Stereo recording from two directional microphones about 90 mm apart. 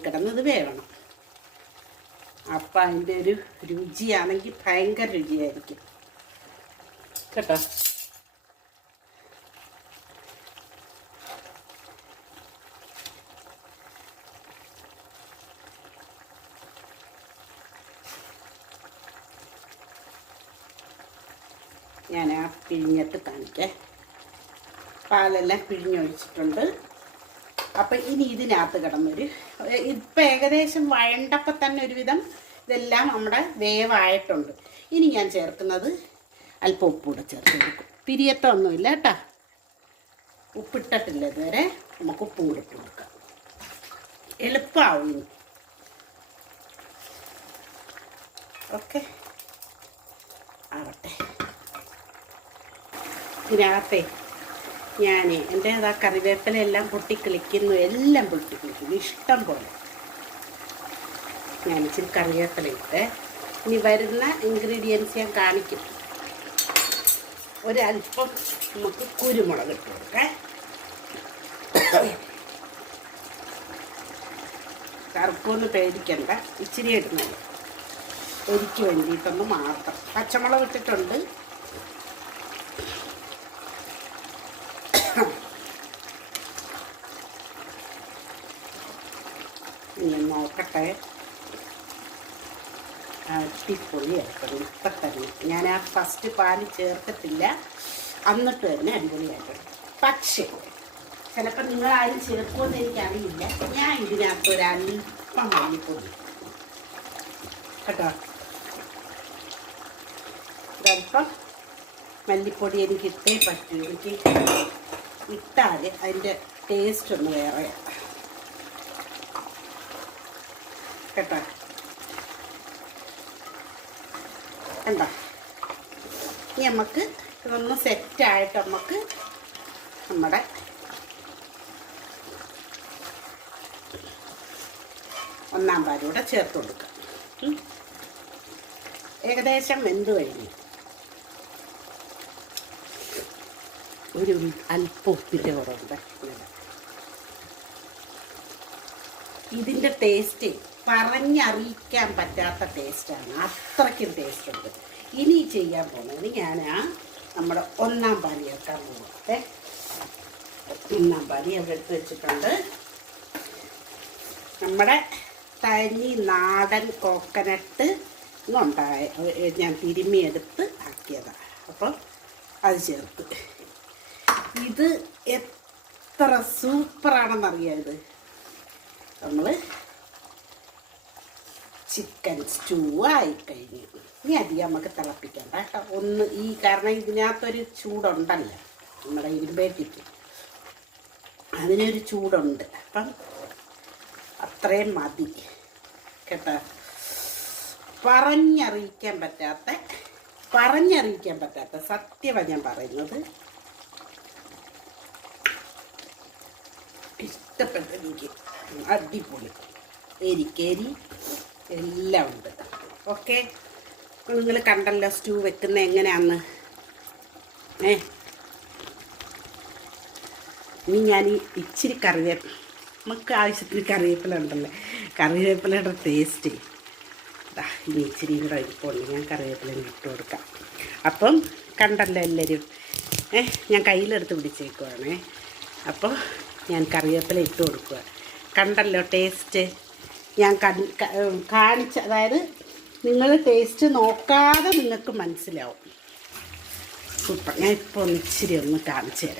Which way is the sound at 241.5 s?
40° left (ahead or behind).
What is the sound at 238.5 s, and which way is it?
Speech, 15° right (ahead or behind).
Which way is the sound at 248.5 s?
10° right (ahead or behind).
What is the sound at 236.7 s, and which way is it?
Speech, 20° right (ahead or behind).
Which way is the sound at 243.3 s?
45° left (ahead or behind).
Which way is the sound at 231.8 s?
15° right (ahead or behind).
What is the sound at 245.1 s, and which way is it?
Speech, 20° left (ahead or behind).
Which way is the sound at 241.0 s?
5° left (ahead or behind).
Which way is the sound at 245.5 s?
Centre (ahead or behind).